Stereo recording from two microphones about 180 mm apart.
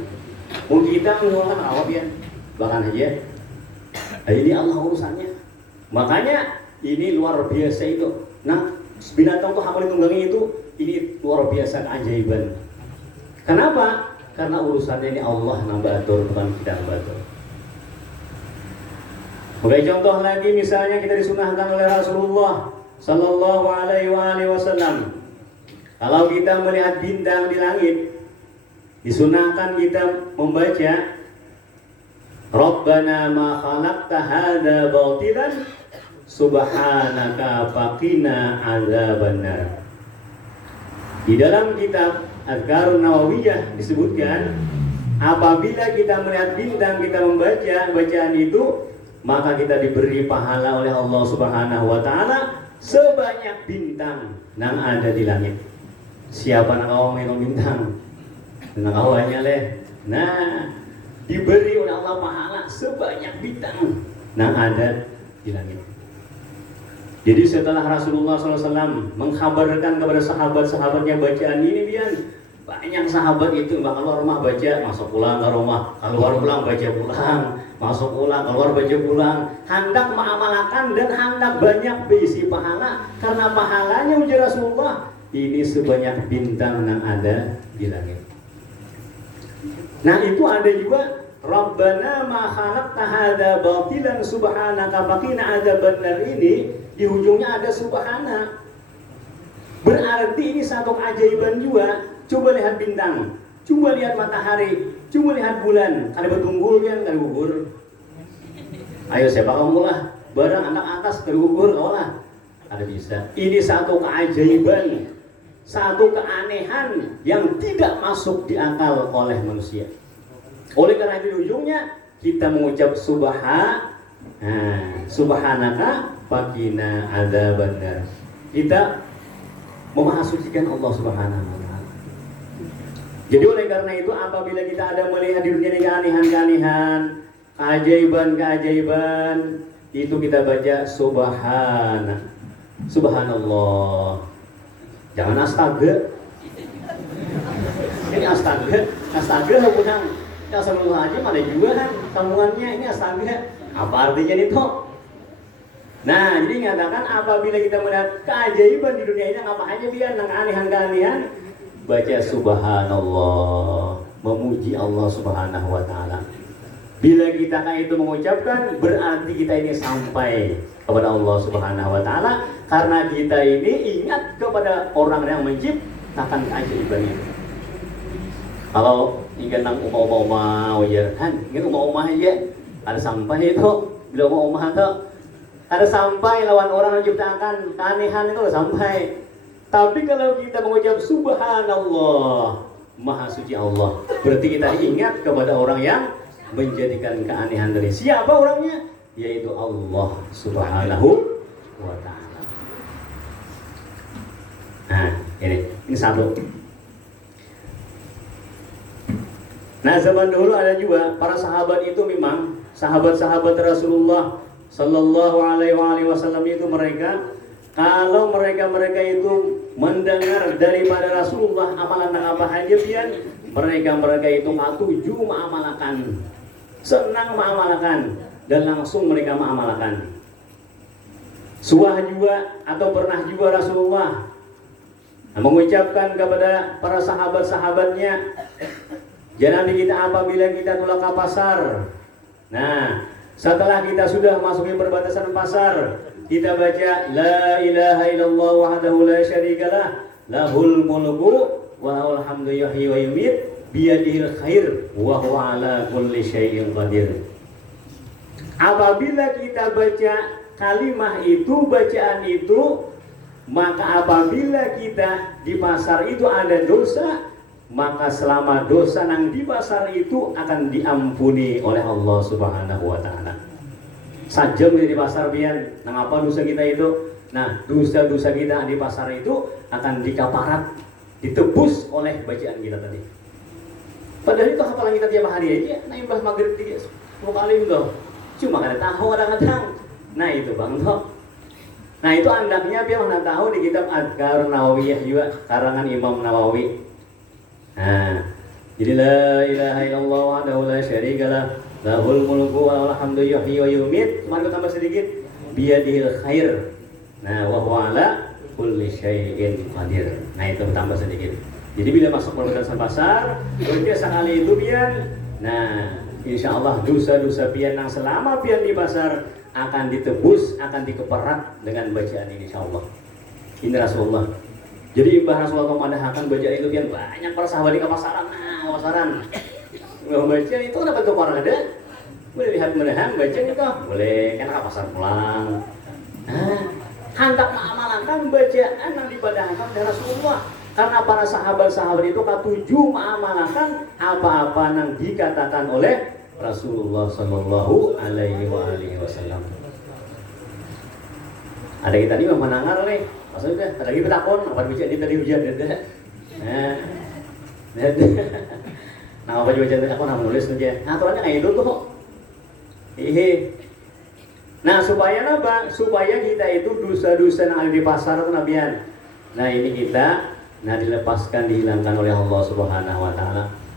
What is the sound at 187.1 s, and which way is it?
Speech, 10° left (ahead or behind).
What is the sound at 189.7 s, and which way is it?
A man's voice, 25° left (ahead or behind).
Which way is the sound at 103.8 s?
60° left (ahead or behind).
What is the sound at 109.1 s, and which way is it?
A woman's voice, 60° left (ahead or behind).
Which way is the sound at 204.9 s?
60° left (ahead or behind).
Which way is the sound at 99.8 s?
60° left (ahead or behind).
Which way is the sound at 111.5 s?
60° left (ahead or behind).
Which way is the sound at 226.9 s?
60° left (ahead or behind).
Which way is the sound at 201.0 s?
65° left (ahead or behind).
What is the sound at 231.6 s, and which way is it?
A man's voice, 60° left (ahead or behind).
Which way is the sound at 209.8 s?
60° left (ahead or behind).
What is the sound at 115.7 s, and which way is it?
A woman's voice, 60° left (ahead or behind).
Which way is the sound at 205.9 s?
60° left (ahead or behind).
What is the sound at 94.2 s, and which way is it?
A woman's voice, 60° left (ahead or behind).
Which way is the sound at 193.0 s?
55° left (ahead or behind).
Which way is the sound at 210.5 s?
60° left (ahead or behind).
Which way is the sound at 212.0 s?
60° left (ahead or behind).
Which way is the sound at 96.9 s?
60° left (ahead or behind).